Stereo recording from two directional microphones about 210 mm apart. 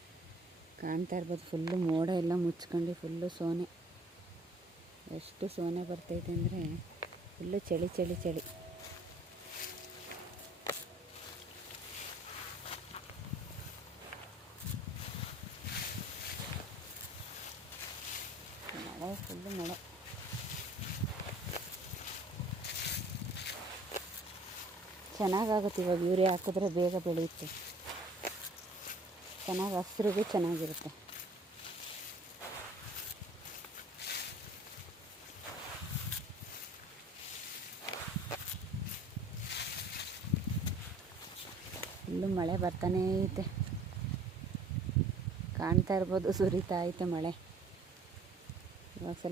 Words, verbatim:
ಕಾಣ್ತಾ ಇರ್ಬೋದು ಫುಲ್ಲು ಮೋಡ ಎಲ್ಲ ಮುಚ್ಕೊಂಡು ಫುಲ್ಲು ಸೋನೆ, ಎಷ್ಟು ಸೋನೆ ಬರ್ತೈತೆ ಅಂದರೆ ಫುಲ್ಲು ಚಳಿ ಚಳಿ ಚಳಿ. ಮಳೆ ಫುಲ್ಲು ಮಳೆ. ಚೆನ್ನಾಗಾಗುತ್ತೆ ಇವಾಗ ಯೂರಿಯಾ ಹಾಕಿದ್ರೆ ಬೇಗ ಬೆಳೆಯುತ್ತೆ, ಚೆನ್ನಾಗಿ ಹಸ್ರಿಗೂ ಚೆನ್ನಾಗಿರುತ್ತೆ. ಇಲ್ಲೂ ಮಳೆ ಬರ್ತಾನೇ ಐತೆ, ಕಾಣ್ತಾ ಇರ್ಬೋದು ಸುರಿತಾ ಐತೆ ಮಳೆ. ಇವಾಗ ಸ್ವಲ್ಪ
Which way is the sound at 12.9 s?
30° left (ahead or behind).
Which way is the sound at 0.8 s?
40° right (ahead or behind).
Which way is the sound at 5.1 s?
30° right (ahead or behind).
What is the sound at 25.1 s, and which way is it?
Speech, 15° right (ahead or behind).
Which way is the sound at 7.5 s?
40° right (ahead or behind).